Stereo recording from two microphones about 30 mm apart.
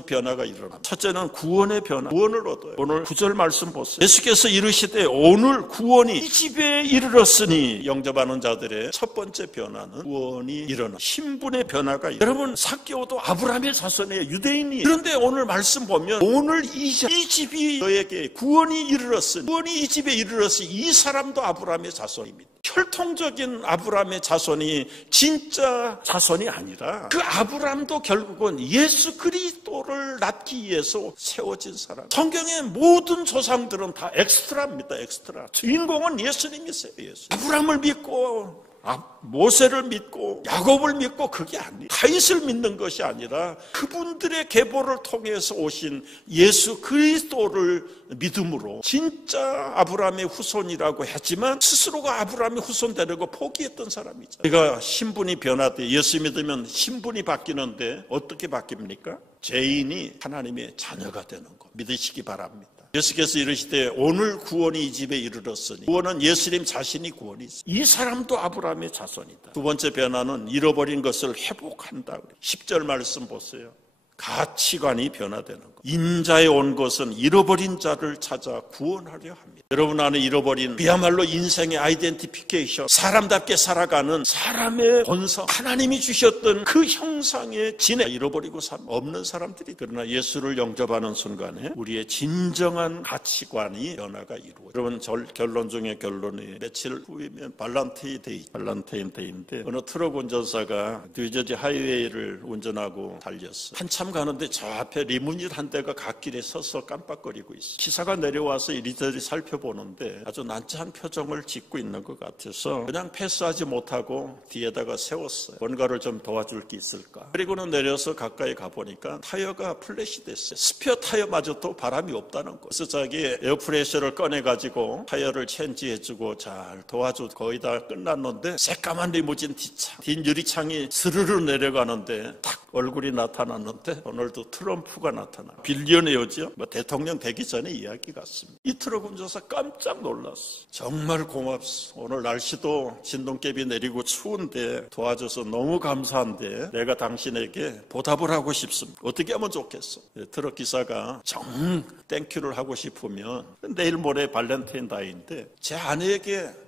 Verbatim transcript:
변화가 일어납니다. 첫째는 구원의 변화, 구원을 얻어요. 오늘 구 절 말씀 보세요. 예수께서 이르시되 오늘 구원이 이 집에 이르렀으니, 영접하는 자들의 첫 번째 변화는 구원이 일어나, 신분의 변화가 일어나. 여러분, 삭개오도 아브라함의 자손의 유대인이, 그런데 오늘 말씀 보면 오늘 이, 이 집이 너에게 구원이 이르렀으니, 구원이 이 집에 이르렀으니 이 사람도 아브라함의 자손입니다. 혈통적인 아브라함의 자손이 진짜 자손이 아니라 그 아브라함도 결국은 예수 그리스도를 낳기 위해서 세워진 사람. 성경의 모든 조상들은 다 엑스트라입니다. 엑스트라. 주인공은 예수님이세요. 예수. 아브라함을 믿고 아, 모세를 믿고 야곱을 믿고 그게 아니에요. 다윗을 믿는 것이 아니라 그분들의 계보를 통해서 오신 예수 그리스도를 믿음으로, 진짜 아브라함의 후손이라고 했지만 스스로가 아브라함의 후손 되려고 포기했던 사람이죠. 우리가 신분이 변화돼 예수 믿으면 신분이 바뀌는데 어떻게 바뀝니까? 죄인이 하나님의 자녀가 되는 거 믿으시기 바랍니다. 예수께서 이르시되 오늘 구원이 이 집에 이르렀으니, 구원은 예수님 자신이 구원이 있어요. 이 사람도 아브라함의 자손이다. 두 번째 변화는 잃어버린 것을 회복한다. 십 절 말씀 보세요. 가치관이 변화되는 것. 인자에 온 것은 잃어버린 자를 찾아 구원하려 합니다. 여러분 안에 잃어버린 그야말로 인생의 아이덴티피케이션, 사람답게 살아가는 사람의 본성, 하나님이 주셨던 그 형상의 진에 잃어버리고 없는 사람들이, 그러나 예수를 영접하는 순간에 우리의 진정한 가치관이 변화가 이루어져요. 여러분, 절, 결론 중에 결론이 며칠 후이면 발란테인 데이, 발란테인 데이인데 어느 트럭 운전사가 뉴저지 하이웨이를 운전하고 달렸어. 한참 가는데 저 앞에 리무진 한 대가 갓길에 서서 깜빡거리고 있어. 기사가 내려와서 이리저리 살펴보는데 아주 난처한 표정을 짓고 있는 것 같아서 그냥 패스하지 못하고 뒤에다가 세웠어요. 뭔가를 좀 도와줄 게 있을까. 그리고는 내려서 가까이 가보니까 타이어가 플랫이 됐어요. 스페어 타이어마저도 바람이 없다는 거. 그래서 자기 에어프레셔를 꺼내가지고 타이어를 체인지해주고 잘 도와주고 거의 다 끝났는데 새까만 리무진 뒷창, 뒷 유리창이 스르르 내려가는데 딱 얼굴이 나타났는데 오늘도 트럼프가 나타나. 빌리언웨어죠. 뭐 대통령 되기 전에 이야기 같습니다. 이 트럭 운전사 깜짝 놀랐어. 정말 고맙소. 오늘 날씨도 진동깨비 내리고 추운데 도와줘서 너무 감사한데 내가 당신에게 보답을 하고 싶습니다. 어떻게 하면 좋겠어? 트럭 기사가 정 땡큐를 하고 싶으면 내일 모레 발렌타인데이인데 제 아내에게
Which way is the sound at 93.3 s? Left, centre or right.
Left.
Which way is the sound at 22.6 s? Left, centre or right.
Centre.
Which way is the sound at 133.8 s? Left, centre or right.
Centre.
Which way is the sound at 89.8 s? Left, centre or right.
Centre.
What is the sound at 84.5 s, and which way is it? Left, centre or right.
Speech, right.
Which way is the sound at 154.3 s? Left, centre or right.
Right.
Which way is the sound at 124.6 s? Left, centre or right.
Right.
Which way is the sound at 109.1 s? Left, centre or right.
Centre.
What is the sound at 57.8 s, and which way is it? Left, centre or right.
Speech, right.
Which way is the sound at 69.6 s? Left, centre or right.
Centre.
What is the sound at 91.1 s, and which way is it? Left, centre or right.
A man's voice, right.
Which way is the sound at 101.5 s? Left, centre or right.
Right.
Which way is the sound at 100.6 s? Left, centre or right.
Centre.